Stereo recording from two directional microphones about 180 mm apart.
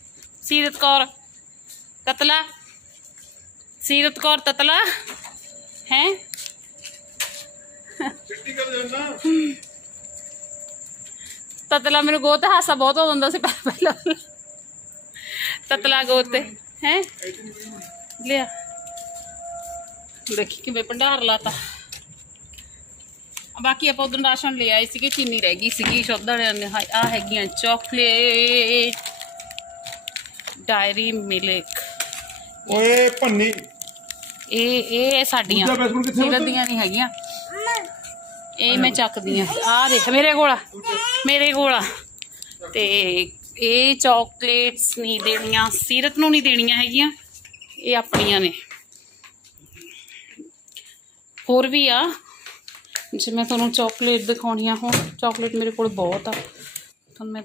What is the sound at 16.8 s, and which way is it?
Speech, 20° right (ahead or behind).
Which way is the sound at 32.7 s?
55° right (ahead or behind).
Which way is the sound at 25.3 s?
10° left (ahead or behind).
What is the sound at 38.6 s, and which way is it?
Speech, 25° right (ahead or behind).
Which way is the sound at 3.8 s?
15° right (ahead or behind).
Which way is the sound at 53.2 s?
20° right (ahead or behind).